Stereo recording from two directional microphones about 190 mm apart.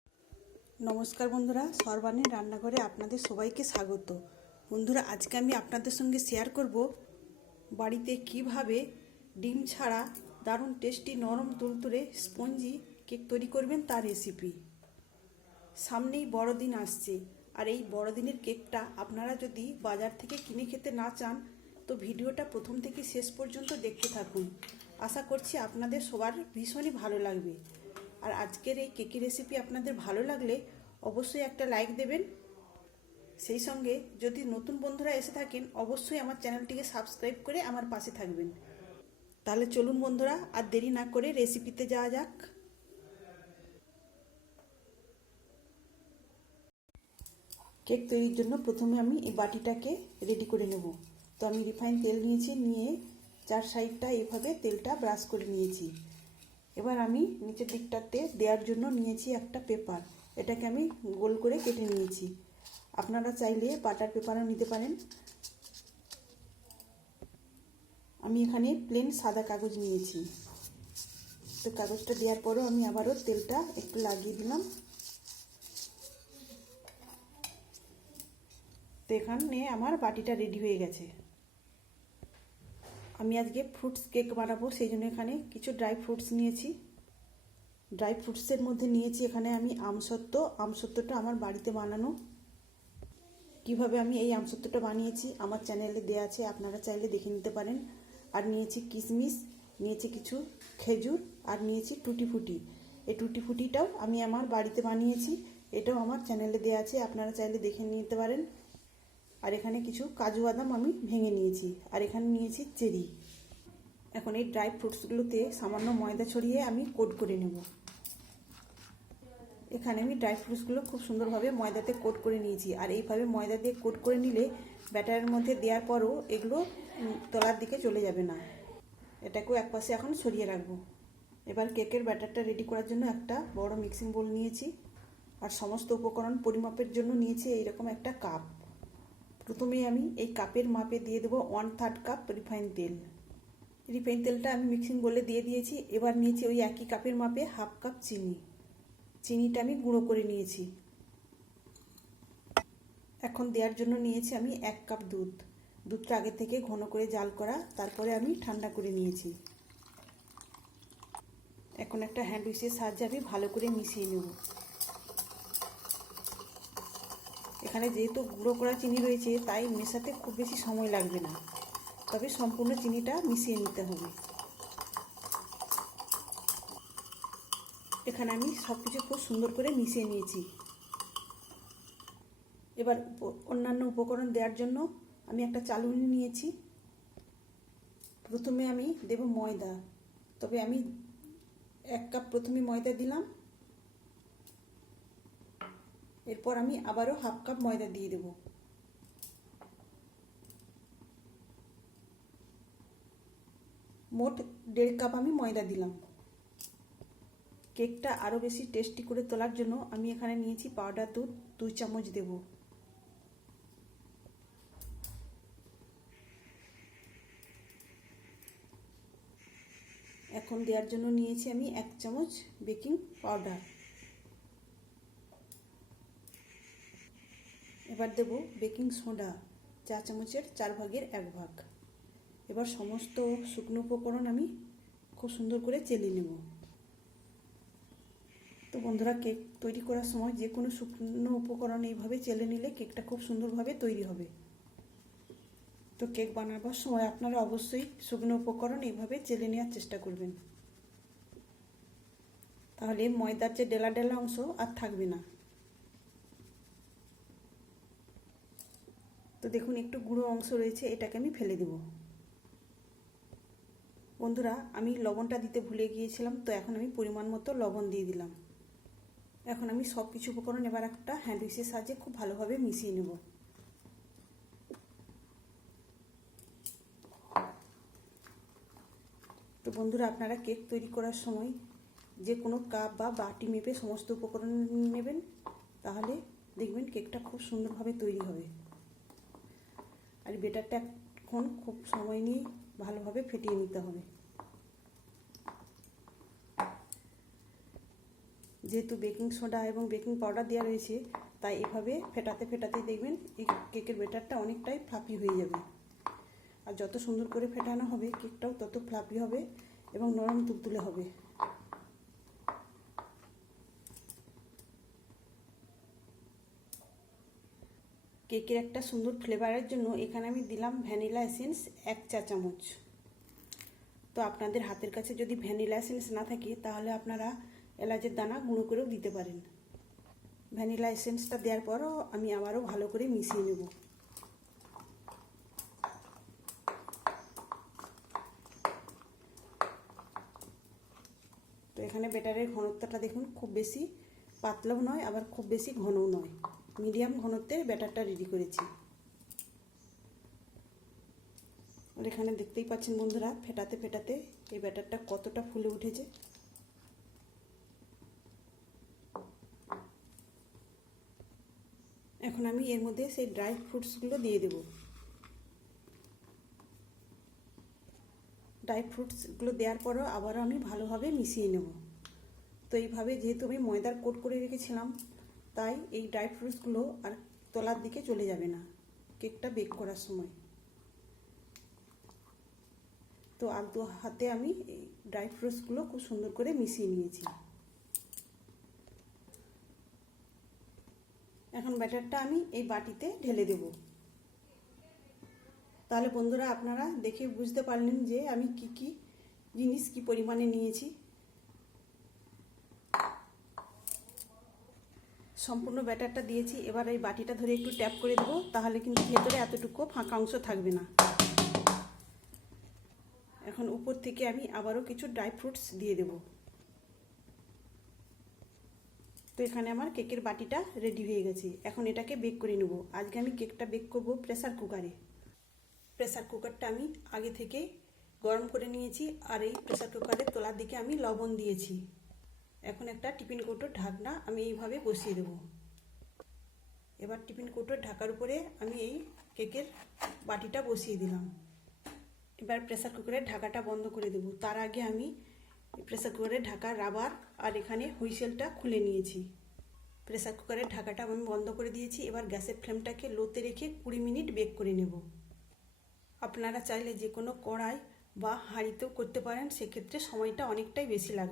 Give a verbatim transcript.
নমস্কার বন্ধুরা, সর্বাণী রান্নাঘরে আপনাদের সবাইকে স্বাগত। বন্ধুরা, আজকে আমি আপনাদের সঙ্গে শেয়ার করব বাড়িতে কিভাবে ডিম ছাড়া দারুণ টেস্টি নরম তুলতুলে স্পঞ্জি কেক তৈরি করবেন তার রেসিপি। সামনেই বড়দিন আসছে, আর এই বড়দিনের কেকটা আপনারা যদি বাজার থেকে কিনে খেতে না চান তো ভিডিওটা প্রথম থেকে শেষ পর্যন্ত দেখতে থাকুন। আশা করছি আপনাদের সবার ভীষণই ভালো লাগবে। আর আজকের এই কেকের রেসিপি আপনাদের ভালো লাগলে অবশ্যই একটা লাইক দেবেন। সেই সঙ্গে যদি নতুন বন্ধুরা এসে থাকেন অবশ্যই আমার চ্যানেলটিকে সাবস্ক্রাইব করে আমার পাশে থাকবেন। তাহলে চলুন বন্ধুরা, আর দেরি না করে রেসিপিতে যাওয়া যাক। কেক তৈরির জন্য প্রথমে আমি এই বাটিটাকে রেডি করে নেব। তো আমি রিফাইন তেল নিয়েছি, নিয়ে চার সাইডটা এভাবে তেলটা ব্রাশ করে নিয়েছি। এবার আমি নিচের দিকটাতে দেওয়ার জন্য নিয়েছি একটা পেপার, এটাকে আমি গোল করে কেটে নিয়েছি। আপনারা চাইলে বাটার পেপারও নিতে পারেন। আমি এখানে প্লেন সাদা কাগজ নিয়েছি। তো কাগজটা দেওয়ার পরেও আমি আবারও তেলটা একটু লাগিয়ে দিলাম। তো এখানে আমার বাটিটা রেডি হয়ে গেছে। আমি আজকে ফ্রুটস কেক বানাবো, সেই জন্য এখানে কিছু ড্রাই ফ্রুটস নিয়েছি। ড্রাই ফ্রুটসের মধ্যে নিয়েছি এখানে আমি আমসত্ত্ব। আমসত্ত্বটা আমার বাড়িতে বানানো। কিভাবে আমি এই আমসত্ত্বটা বানিয়েছি আমার চ্যানেলে দেওয়া আছে, আপনারা চাইলে দেখে নিতে পারেন। আর নিয়েছি কিশমিশ, নিয়েছি কিছু খেজুর, আর নিয়েছি টুটি ফুটি। এই টুটি ফুটিটাও আমি আমার বাড়িতে বানিয়েছি, এটাও আমার চ্যানেলে দেওয়া আছে, আপনারা চাইলে দেখে নিতে পারেন। আর এখানে কিছু কাজু বাদাম আমি ভেঙে নিয়েছি, আর এখানে নিয়েছি চেরি। এখন এই ড্রাই ফ্রুটসগুলোতে সামান্য ময়দা ছড়িয়ে আমি কোট করে নেব। এখানে আমি ড্রাই ফ্রুটসগুলো খুব সুন্দরভাবে ময়দাতে কোট করে নিয়েছি। আর এইভাবে ময়দা দিয়ে কোট করে নিলে ব্যাটারের মধ্যে দেওয়ার পরও এগুলো তলার দিকে চলে যাবে না। এটাকেও একপাশে এখন সরিয়ে রাখবো। এবার কেকের ব্যাটারটা রেডি করার জন্য একটা বড় মিক্সিং বোল নিয়েছি, আর সমস্ত উপকরণ পরিমাপের জন্য নিয়েছি এইরকম একটা কাপ। প্রথমে আমি এই কাপের মাপে দিয়ে দেবো ওয়ান থার্ড কাপ রিফাইন তেল। রিফাইন তেলটা আমি মিক্সিং বোলে দিয়ে দিয়েছি। এবার নিয়েছি ওই একই কাপের মাপে হাফ কাপ চিনি। চিনিটা আমি গুঁড়ো করে নিয়েছি। এখন দেওয়ার জন্য নিয়েছি আমি এক কাপ দুধ। দুধটা আগে থেকে ঘন করে জাল করা, তারপরে আমি ঠান্ডা করে নিয়েছি। এখন একটা হ্যান্ড উইচের সাহায্যে আমি ভালো করে মিশিয়ে নেব। এখানে যেহেতু গুঁড়ো করা চিনি রয়েছে তাই মেশাতে খুব বেশি সময় লাগবে না, তবে সম্পূর্ণ চিনিটা মিশিয়ে নিতে হবে। এখানে আমি সব কিছু খুব সুন্দর করে মিশিয়ে নিয়েছি। এবার অন্যান্য উপকরণ দেওয়ার জন্য আমি একটা চালুনি নিয়েছি। প্রথমে আমি দেব ময়দা, তবে আমি এক কাপ প্রথমে ময়দা দিলাম, এরপর আমি আবারও হাফ কাপ ময়দা দিয়ে দেব। মোট দেড় কাপ আমি ময়দা দিলাম। কেকটা আরও বেশি টেস্টি করে তোলার জন্য আমি এখানে নিয়েছি পাউডার দুধ, দুই চামচ দেব। এখন দেওয়ার জন্য নিয়েছি আমি এক চামচ বেকিং পাউডার। এবার দেব বেকিং সোডা, চা চামচের চার ভাগের এক ভাগ। এবার সমস্ত শুকনো উপকরণ আমি খুব সুন্দর করে চেলে নেব। তো বন্ধুরা, কেক তৈরি করার সময় যে কোনো শুকনো উপকরণ এইভাবে চেলে নিলে কেকটা খুব সুন্দরভাবে তৈরি হবে। তো কেক বানাবার সময় আপনারা অবশ্যই শুকনো উপকরণ এইভাবে চেলে নেওয়ার চেষ্টা করবেন, তাহলে ময়দার যে ডেলা ডেলা অংশ আর থাকবে না। তো দেখুন একটু গুঁড়ো অংশ রয়েছে, এটাকে আমি ফেলে দেব। বন্ধুরা, আমি লবণটা দিতে ভুলে গিয়েছিলাম, তো এখন আমি পরিমাণ মতো লবণ দিয়ে দিলাম। এখন আমি সব কিছু উপকরণ এবার একটা হ্যান্ড উইচের সাহায্যে খুব ভালোভাবে মিশিয়ে নেব। তো বন্ধুরা, আপনারা কেক তৈরি করার সময় যে কোনো কাপ বা বাটি মেপে সমস্ত উপকরণ নেবেন, তাহলে দেখবেন কেকটা খুব সুন্দরভাবে তৈরি হবে। আর বেটারটা এখন খুব সময় নিয়ে ভালোভাবে ফেটিয়ে নিতে হবে। যেহেতু বেকিং সোডা এবং বেকিং পাউডার দেওয়া রয়েছে, তাই এভাবে ফেটাতে ফেটাতে দেখবেন এই কেকের বেটারটা অনেকটাই ফ্লাফি হয়ে যাবে। আর যত সুন্দর করে ফেটানো হবে কেকটাও তত ফ্লাফি হবে এবং নরম তুলতুলে হবে। কেকের একটা সুন্দর ফ্লেভারের জন্য এখানে আমি দিলাম ভ্যানিলা এসেন্স এক চা চামচ। তো আপনাদের হাতের কাছে যদি ভ্যানিলা এসেন্স না থাকে, তাহলে আপনারা এলাচের দানা গুঁড়ো করেও দিতে পারেন। ভ্যানিলা এসেন্সটা দেওয়ার পরও আমি আবারও ভালো করে মিশিয়ে নেব। তো এখানে বেটারের ঘনত্বটা দেখুন, খুব বেশি পাতলাও নয় আবার খুব বেশি ঘনও নয়, মিডিয়াম ঘনত্বের ব্যাটারটা রেডি করেছি। আর এখানে দেখতেই পাচ্ছেন বন্ধুরা, ফেটাতে ফেটাতে এই ব্যাটারটা কতটা ফুলে উঠেছে। এখন আমি এর মধ্যে সেই ড্রাই ফ্রুটসগুলো দিয়ে দেব। ড্রাই ফ্রুটসগুলো দেওয়ার পরও আবারও আমি ভালোভাবে মিশিয়ে নেব। তো এইভাবে যেহেতু আমি ময়দার কোট করে রেখেছিলাম, তাই এই ড্রাই ফ্রুটসগুলো আর তলার দিকে চলে যাবে না কেকটা বেক করার সময়। তো আলতো হাতে আমি এই ড্রাই ফ্রুটসগুলো খুব সুন্দর করে মিশিয়ে নিয়েছি। এখন ব্যাটারটা আমি এই বাটিতে ঢেলে দেব। তাহলে বন্ধুরা, আপনারা দেখে বুঝতে পারলেন যে আমি কি কি জিনিস কি পরিমাণে নিয়েছি। সম্পূর্ণ ব্যাটারটা দিয়েছি। এবার এই বাটিটা ধরে একটু ট্যাপ করে দেবো, তাহলে কিন্তু ভেতরে এতটুকু ফাঁকা অংশ থাকবে না। এখন উপর থেকে আমি আবারও কিছু ড্রাই ফ্রুটস দিয়ে দেব। তো এখানে আমার কেকের বাটিটা রেডি হয়ে গেছে। এখন এটাকে বেক করে নেব। আজকে আমি কেকটা বেক করব প্রেসার কুকারে। প্রেসার কুকারটা আমি আগে থেকে গরম করে নিয়েছি, আর এই প্রেসার কুকারের তলার দিকে আমি লবণ দিয়েছি। এখন একটা টিফিন কৌটোর ঢাকনা আমি এইভাবে বসিয়ে দেব। এবার টিফিন কৌটোর ঢাকার উপরে আমি এই কেকের বাটিটা বসিয়ে দিলাম। এবার প্রেসার কুকারের ঢাকাটা বন্ধ করে দেব। তার আগে আমি প্রেসার কুকারের ঢাকার রাবার আর এখানে হুইসেলটা খুলে নিয়েছি। প্রেসার কুকারের ঢাকাটা আমি বন্ধ করে দিয়েছি। এবার গ্যাসের ফ্লেমটাকে লোতে রেখে কুড়ি মিনিট বেক করে নেব। আপনারা চাইলে যে কোনো কড়াই বা হাঁড়িতেও করতে পারেন, সেক্ষেত্রে সময়টা অনেকটাই বেশি লাগবে।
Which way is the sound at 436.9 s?
20° left (ahead or behind).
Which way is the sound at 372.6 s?
15° left (ahead or behind).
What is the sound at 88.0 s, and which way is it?
A woman's voice, 20° left (ahead or behind).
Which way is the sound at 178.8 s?
5° left (ahead or behind).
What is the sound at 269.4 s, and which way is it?
A woman's voice, 15° left (ahead or behind).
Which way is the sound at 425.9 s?
15° left (ahead or behind).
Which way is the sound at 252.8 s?
10° left (ahead or behind).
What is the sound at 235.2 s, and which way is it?
A woman's voice, 30° left (ahead or behind).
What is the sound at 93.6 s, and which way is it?
A woman's voice, 25° left (ahead or behind).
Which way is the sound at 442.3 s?
5° left (ahead or behind).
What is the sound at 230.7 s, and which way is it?
A woman's voice, 25° left (ahead or behind).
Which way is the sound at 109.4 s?
15° left (ahead or behind).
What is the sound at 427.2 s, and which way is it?
A woman's voice, 15° left (ahead or behind).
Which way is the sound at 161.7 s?
10° left (ahead or behind).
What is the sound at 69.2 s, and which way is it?
A woman's voice, 20° left (ahead or behind).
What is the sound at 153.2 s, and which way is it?
A woman's voice, 15° left (ahead or behind).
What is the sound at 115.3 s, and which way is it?
A woman's voice, 15° left (ahead or behind).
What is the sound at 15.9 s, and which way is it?
A woman's voice, 20° left (ahead or behind).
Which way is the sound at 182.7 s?
25° left (ahead or behind).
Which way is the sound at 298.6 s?
15° left (ahead or behind).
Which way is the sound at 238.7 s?
15° left (ahead or behind).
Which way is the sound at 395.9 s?
20° left (ahead or behind).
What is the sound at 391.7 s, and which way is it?
A woman's voice, 20° left (ahead or behind).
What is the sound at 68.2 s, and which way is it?
Speech, 25° left (ahead or behind).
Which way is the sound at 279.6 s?
15° left (ahead or behind).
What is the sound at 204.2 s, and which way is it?
A woman's voice, 20° left (ahead or behind).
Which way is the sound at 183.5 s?
15° left (ahead or behind).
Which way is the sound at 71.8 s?
20° left (ahead or behind).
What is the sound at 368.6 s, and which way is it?
A woman's voice, 10° left (ahead or behind).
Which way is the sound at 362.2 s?
30° left (ahead or behind).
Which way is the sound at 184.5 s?
15° left (ahead or behind).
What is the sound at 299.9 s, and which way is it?
Speech, 15° left (ahead or behind).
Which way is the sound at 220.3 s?
25° left (ahead or behind).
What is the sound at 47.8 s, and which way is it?
Speech, 20° left (ahead or behind).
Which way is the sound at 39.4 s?
35° left (ahead or behind).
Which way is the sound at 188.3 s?
20° left (ahead or behind).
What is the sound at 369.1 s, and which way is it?
A woman's voice, 15° left (ahead or behind).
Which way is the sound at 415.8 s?
10° left (ahead or behind).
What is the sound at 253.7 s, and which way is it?
A woman's voice, 10° left (ahead or behind).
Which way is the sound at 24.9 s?
25° left (ahead or behind).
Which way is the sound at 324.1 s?
5° left (ahead or behind).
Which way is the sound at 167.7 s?
10° left (ahead or behind).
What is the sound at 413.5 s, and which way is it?
A woman's voice, 10° left (ahead or behind).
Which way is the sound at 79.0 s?
10° left (ahead or behind).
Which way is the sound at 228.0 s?
25° left (ahead or behind).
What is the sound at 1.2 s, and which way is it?
A woman's voice, 25° left (ahead or behind).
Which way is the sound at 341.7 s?
20° left (ahead or behind).